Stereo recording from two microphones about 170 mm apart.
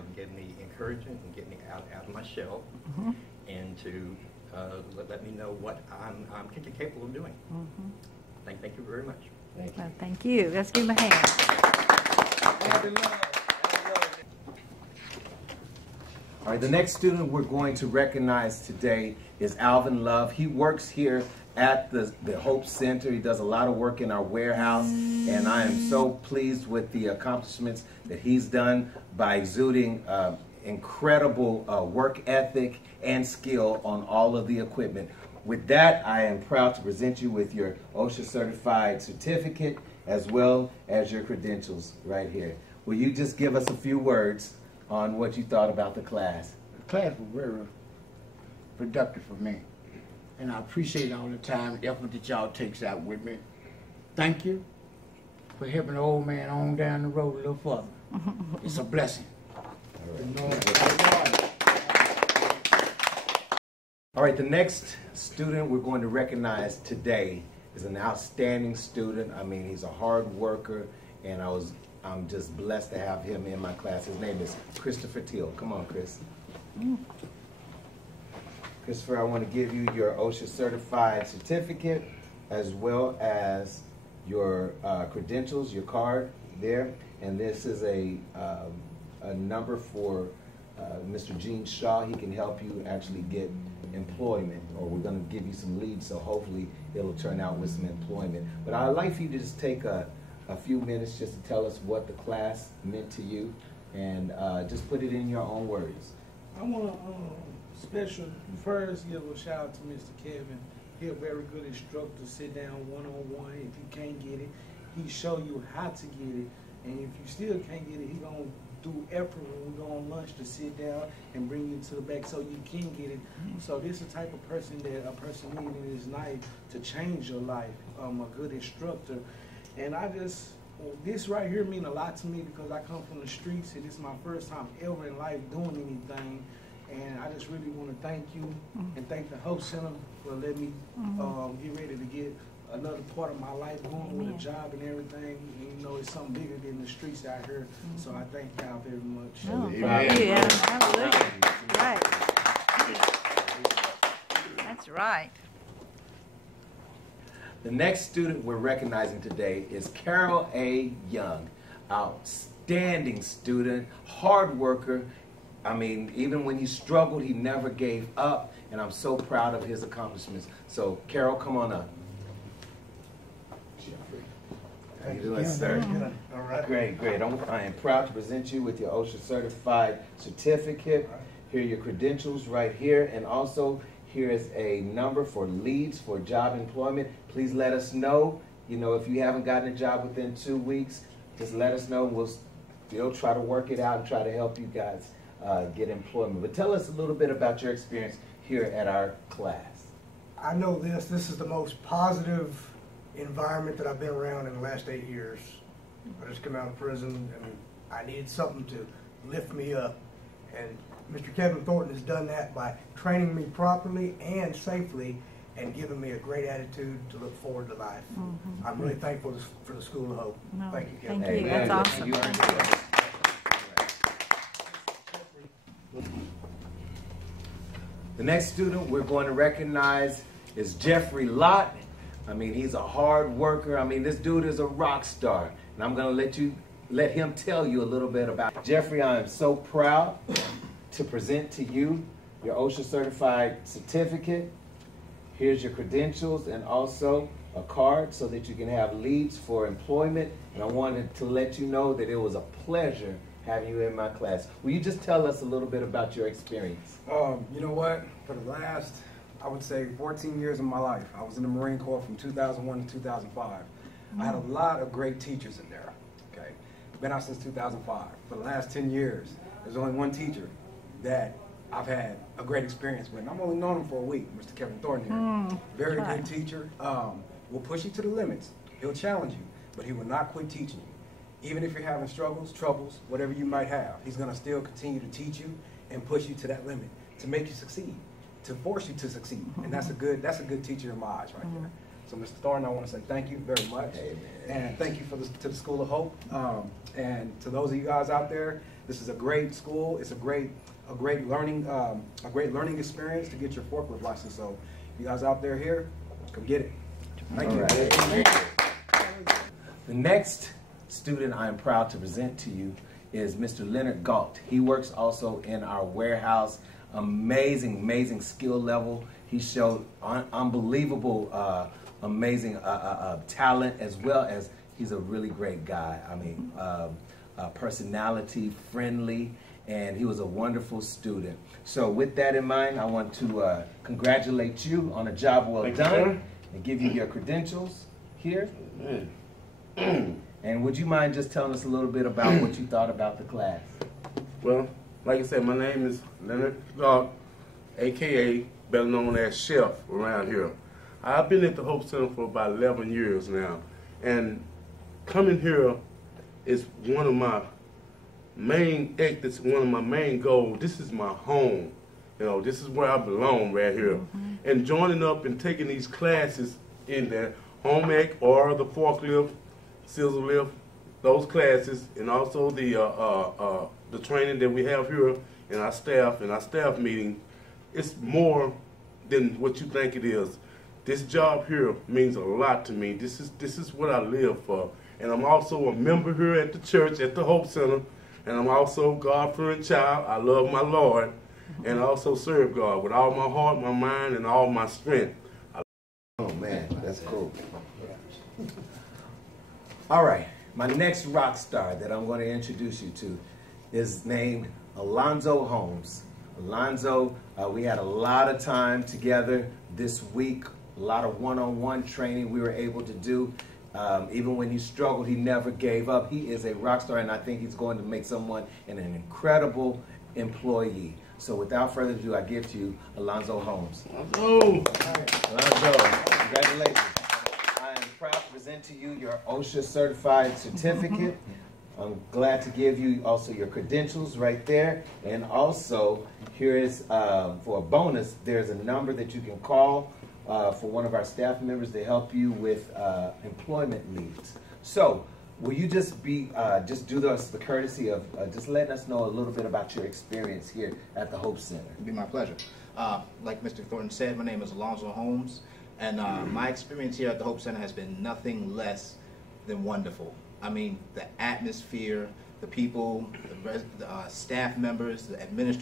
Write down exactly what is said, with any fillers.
gave me encouragement and get me out, out of my shell, mm-hmm. and to uh, let, let me know what I'm, I'm capable of doing. Mm-hmm. Thank, thank you very much. Thank you. Well, thank you. Let's give him a hand. All right, the next student we're going to recognize today is Alvin Love. He works here at the, the Hope Center. He does a lot of work in our warehouse, and I am so pleased with the accomplishments that he's done by exuding uh, incredible uh, work ethic and skill on all of the equipment. With that, I am proud to present you with your OSHA certified certificate as well as your credentials right here. Will you just give us a few words on what you thought about the class? The class was very productive for me, and I appreciate all the time and effort that y'all takes out with me. Thank you for helping the old man on down the road a little further. It's a blessing. All right. All right, the next student we're going to recognize today is an outstanding student. I mean, he's a hard worker, and I was I'm just blessed to have him in my class. His name is Christopher Teal. Come on, Chris. Mm. Christopher, I want to give you your OSHA certified certificate as well as your uh, credentials, your card there. And this is a, um, a number for uh, Mister Gene Shaw. He can help you actually get employment, or we're going to give you some leads, so hopefully it'll turn out with some employment. But I'd like for you to just take a a few minutes just to tell us what the class meant to you, and uh, just put it in your own words. I want to um, special first give a shout out to Mister Kevin. He's a very good instructor. Sit down one-on-one. If you can't get it, he show you how to get it, and if you still can't get it, he gonna do effort when we go on lunch to sit down and bring you to the back so you can get it. Mm-hmm. So this is the type of person that a person needs in his life to change your life. Um, a good instructor. And I just, well, this right here mean a lot to me because I come from the streets, and this is my first time ever in life doing anything. And I just really want to thank you mm-hmm. and thank the Hope Center for letting me mm-hmm. um, get ready to get another part of my life going Amen. With a job and everything. And, you know, it's something bigger than the streets out here. Mm-hmm. So I thank y'all very much. Oh, thank you. Yeah, absolutely. Right. That's right. The next student we're recognizing today is Carol A. Young. Outstanding student, hard worker. I mean, even when he struggled, he never gave up, and I'm so proud of his accomplishments. So, Carol, come on up. How you doing, sir? Mm-hmm. All right. Great, great. I'm, I am proud to present you with your OSHA certified certificate. Right. Here are your credentials right here, and also here is a number for leads for job employment. Please let us know. You know, if you haven't gotten a job within two weeks, just let us know. We'll still try to work it out and try to help you guys uh, get employment. But tell us a little bit about your experience here at our class. I know this. This is the most positive environment that I've been around in the last eight years. I just come out of prison, and I needed something to lift me up. And Mister Kevin Thornton has done that by training me properly and safely and giving me a great attitude to look forward to life. Mm-hmm. I'm really thankful for the School of Hope. No, thank you, Kevin. Thank you. Amen. That's awesome. You thank you. The next student we're going to recognize is Jeffrey Lott. I mean, he's a hard worker. I mean, this dude is a rock star. And I'm going to let you let him tell you a little bit about it. Jeffrey, I am so proud to present to you your OSHA certified certificate. Here's your credentials and also a card so that you can have leads for employment. And I wanted to let you know that it was a pleasure having you in my class. Will you just tell us a little bit about your experience? Um, you know what? For the last, I would say, fourteen years of my life, I was in the Marine Corps from two thousand one to two thousand five. Mm-hmm. I had a lot of great teachers in there, okay? Been out since two thousand five. For the last ten years, there's only one teacher that I've had a great experience with. And I've only known him for a week, Mister Kevin Thornton here. Mm, Very right. good teacher. Um, will push you to the limits. He'll challenge you, but he will not quit teaching you. Even if you're having struggles, troubles, whatever you might have, he's going to still continue to teach you and push you to that limit to make you succeed, to force you to succeed. Mm-hmm. And that's a good that's a good teacher in my eyes right mm-hmm. there. So Mister Thornton, I want to say thank you very much. Amen. And thank you for the, to the School of Hope. Um, and to those of you guys out there, this is a great school. It's a great a great learning um, a great learning experience to get your forklift license. So you guys out there here, come get it. Thank All you. Right. The next student I'm proud to present to you is Mister Leonard Galt. He works also in our warehouse. Amazing, amazing skill level. He showed un unbelievable, uh, amazing uh, uh, uh, talent, as well as he's a really great guy. I mean, uh, uh, personality, friendly, and he was a wonderful student. So with that in mind, I want to uh, congratulate you on a job well Thank done you, and give you your credentials here. And would you mind just telling us a little bit about what you thought about the class? Well, like I said, my name is Leonard Galt, a k a better known as Chef around here. I've been at the Hope Center for about eleven years now, and coming here is one of my main, it's one of my main goals. This is my home. You know, this is where I belong right here. Mm-hmm. And joining up and taking these classes in there, home ec or the forklift, scissor lift, those classes, and also the uh, uh, uh, the training that we have here in our staff and our staff meeting, it's more than what you think it is. This job here means a lot to me. This is this is what I live for, and I'm also a member here at the church at the Hope Center, and I'm also a God-fearing child. I love my Lord, and I also serve God with all my heart, my mind, and all my strength. I oh man, that's cool. All right, my next rock star that I'm going to introduce you to is named Alonzo Holmes. Alonzo, uh, we had a lot of time together this week, a lot of one-on-one training we were able to do. Um, even when he struggled, he never gave up. He is a rock star, and I think he's going to make someone an incredible employee. So without further ado, I give to you Alonzo Holmes. Alonzo! Alonzo, congratulations. I am proud to present to you your OSHA certified certificate. I'm glad to give you also your credentials right there. And also, here is, uh, for a bonus, there's a number that you can call uh, for one of our staff members to help you with uh, employment leads. So, will you just be, uh, just do us the courtesy of uh, just letting us know a little bit about your experience here at the Hope Center? It'd be my pleasure. Uh, like Mister Thornton said, my name is Alonzo Holmes, and uh, my experience here at the Hope Center has been nothing less than wonderful. I mean, the atmosphere, the people, the, res the uh, staff members, the administrators,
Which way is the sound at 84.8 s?
10° right (ahead or behind).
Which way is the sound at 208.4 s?
5° left (ahead or behind).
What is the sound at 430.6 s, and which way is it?
Speech, 10° right (ahead or behind).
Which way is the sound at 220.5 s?
10° right (ahead or behind).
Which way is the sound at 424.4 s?
5° left (ahead or behind).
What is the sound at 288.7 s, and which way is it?
A man's voice, centre (ahead or behind).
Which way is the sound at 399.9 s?
15° right (ahead or behind).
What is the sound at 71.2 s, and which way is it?
Speech, 5° right (ahead or behind).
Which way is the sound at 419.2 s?
10° right (ahead or behind).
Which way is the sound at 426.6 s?
5° left (ahead or behind).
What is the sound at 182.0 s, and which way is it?
A man's voice, 5° right (ahead or behind).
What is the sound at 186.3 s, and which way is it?
A man's voice, 5° right (ahead or behind).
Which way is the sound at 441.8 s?
15° right (ahead or behind).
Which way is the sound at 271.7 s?
5° left (ahead or behind).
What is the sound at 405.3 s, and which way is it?
Speech, 10° right (ahead or behind).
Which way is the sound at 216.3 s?
10° left (ahead or behind).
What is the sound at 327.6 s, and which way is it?
Speech, 5° right (ahead or behind).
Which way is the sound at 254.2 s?
5° right (ahead or behind).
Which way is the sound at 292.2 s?
Centre (ahead or behind).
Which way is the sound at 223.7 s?
30° left (ahead or behind).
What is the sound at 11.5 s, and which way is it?
Clapping, centre (ahead or behind).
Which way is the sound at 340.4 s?
10° right (ahead or behind).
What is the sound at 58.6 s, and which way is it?
Speech, centre (ahead or behind).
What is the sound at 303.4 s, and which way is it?
A man's voice, centre (ahead or behind).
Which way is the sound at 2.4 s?
Centre (ahead or behind).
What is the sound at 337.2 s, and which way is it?
Speech, 10° right (ahead or behind).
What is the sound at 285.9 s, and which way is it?
A man's voice, centre (ahead or behind).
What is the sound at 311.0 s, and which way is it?
Speech, 5° right (ahead or behind).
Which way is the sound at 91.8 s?
5° right (ahead or behind).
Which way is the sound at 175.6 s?
5° right (ahead or behind).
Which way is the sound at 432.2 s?
10° right (ahead or behind).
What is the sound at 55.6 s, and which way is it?
Speech, 5° left (ahead or behind).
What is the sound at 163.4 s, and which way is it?
A man's voice, 5° right (ahead or behind).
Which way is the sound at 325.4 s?
10° right (ahead or behind).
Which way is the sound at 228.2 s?
10° right (ahead or behind).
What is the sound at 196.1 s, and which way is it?
Speech, 5° right (ahead or behind).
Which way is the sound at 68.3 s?
5° right (ahead or behind).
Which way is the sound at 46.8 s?
5° left (ahead or behind).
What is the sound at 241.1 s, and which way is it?
Speech, 5° right (ahead or behind).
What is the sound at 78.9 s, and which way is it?
Speech, 10° right (ahead or behind).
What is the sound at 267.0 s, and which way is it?
Speech, centre (ahead or behind).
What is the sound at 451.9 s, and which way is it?
A man's voice, centre (ahead or behind).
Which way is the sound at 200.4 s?
5° left (ahead or behind).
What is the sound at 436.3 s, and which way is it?
Speech, 10° right (ahead or behind).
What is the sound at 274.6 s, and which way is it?
Speech, centre (ahead or behind).